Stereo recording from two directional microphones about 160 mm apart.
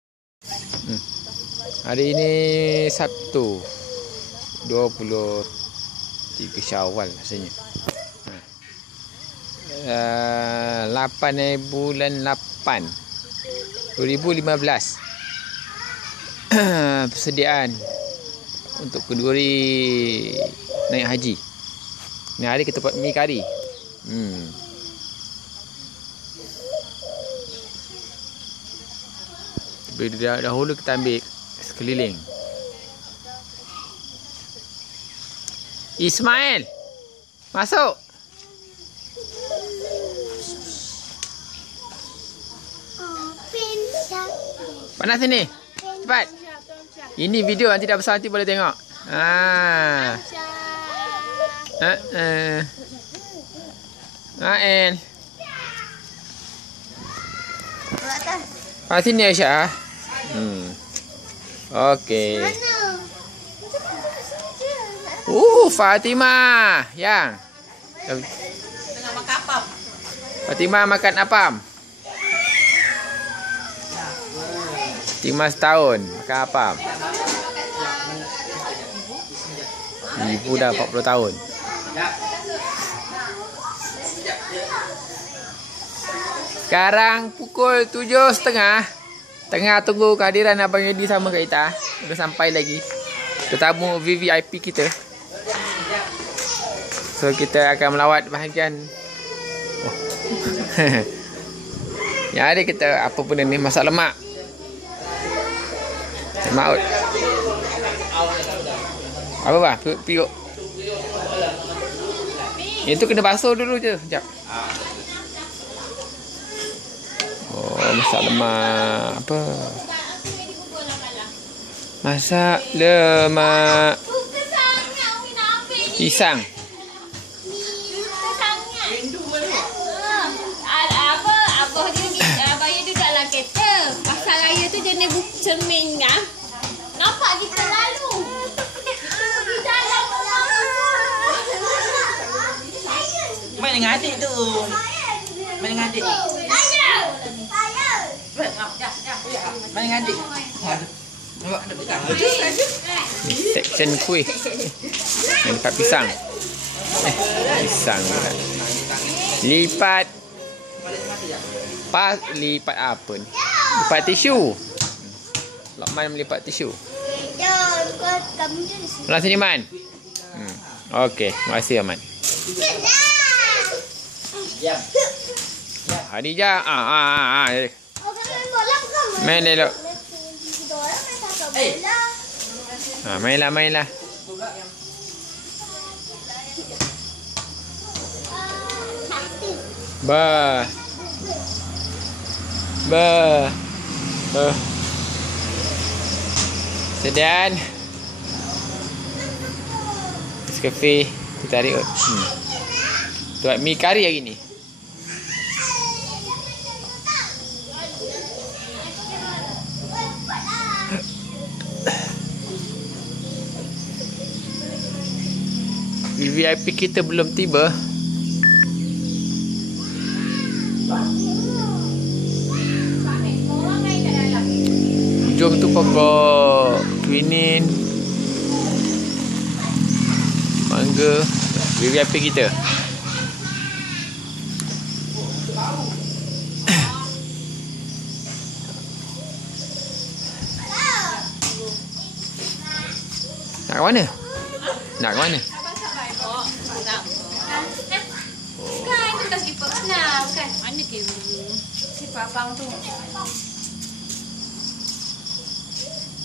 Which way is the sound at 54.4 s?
30° left (ahead or behind).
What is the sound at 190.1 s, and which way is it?
Speech, 5° left (ahead or behind).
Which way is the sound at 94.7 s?
10° right (ahead or behind).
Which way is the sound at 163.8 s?
10° left (ahead or behind).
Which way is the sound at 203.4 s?
5° left (ahead or behind).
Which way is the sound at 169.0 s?
10° left (ahead or behind).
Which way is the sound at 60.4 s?
Centre (ahead or behind).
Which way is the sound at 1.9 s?
20° left (ahead or behind).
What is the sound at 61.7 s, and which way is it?
Speech, 5° right (ahead or behind).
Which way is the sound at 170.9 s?
10° left (ahead or behind).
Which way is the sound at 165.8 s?
25° left (ahead or behind).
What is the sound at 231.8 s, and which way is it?
Speech, centre (ahead or behind).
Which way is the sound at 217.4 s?
20° left (ahead or behind).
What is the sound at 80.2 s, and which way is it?
Speech, 10° right (ahead or behind).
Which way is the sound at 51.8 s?
20° left (ahead or behind).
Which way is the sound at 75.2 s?
10° right (ahead or behind).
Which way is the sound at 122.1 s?
10° left (ahead or behind).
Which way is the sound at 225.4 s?
5° left (ahead or behind).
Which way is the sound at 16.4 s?
20° left (ahead or behind).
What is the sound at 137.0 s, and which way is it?
Children playing, 40° left (ahead or behind).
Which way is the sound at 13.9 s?
20° left (ahead or behind).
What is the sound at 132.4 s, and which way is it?
Music, 60° left (ahead or behind).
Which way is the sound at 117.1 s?
5° left (ahead or behind).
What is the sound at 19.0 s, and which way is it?
Cricket, 20° left (ahead or behind).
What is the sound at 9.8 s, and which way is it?
Cricket, 20° left (ahead or behind).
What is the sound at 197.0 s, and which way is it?
Speech, centre (ahead or behind).